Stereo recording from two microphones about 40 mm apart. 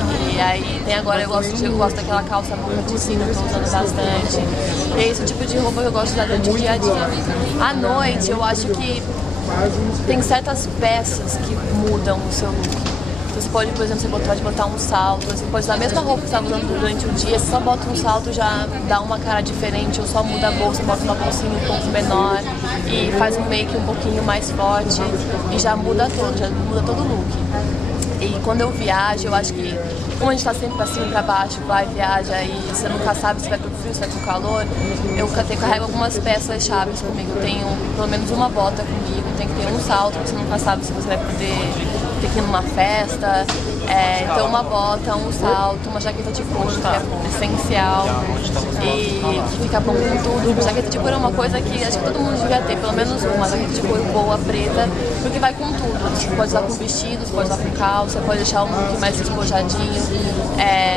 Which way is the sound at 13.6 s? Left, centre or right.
Centre.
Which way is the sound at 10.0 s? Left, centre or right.
Centre.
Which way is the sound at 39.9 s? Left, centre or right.
Centre.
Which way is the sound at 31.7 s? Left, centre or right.
Centre.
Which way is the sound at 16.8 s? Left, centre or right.
Centre.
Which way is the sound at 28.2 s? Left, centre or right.
Centre.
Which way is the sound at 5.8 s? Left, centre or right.
Centre.